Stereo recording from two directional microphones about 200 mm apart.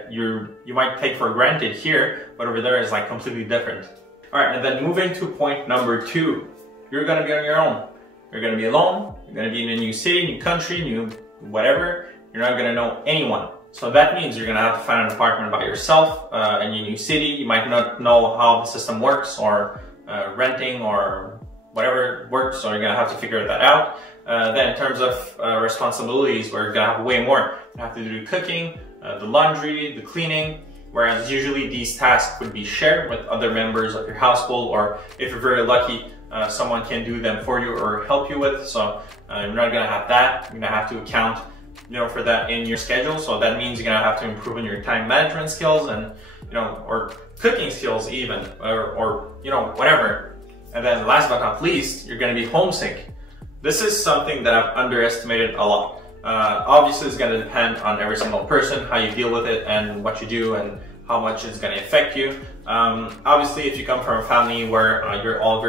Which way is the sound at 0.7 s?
5° right (ahead or behind).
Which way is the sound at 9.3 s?
5° right (ahead or behind).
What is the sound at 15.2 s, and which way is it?
Speech, centre (ahead or behind).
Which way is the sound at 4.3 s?
5° right (ahead or behind).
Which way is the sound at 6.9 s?
5° right (ahead or behind).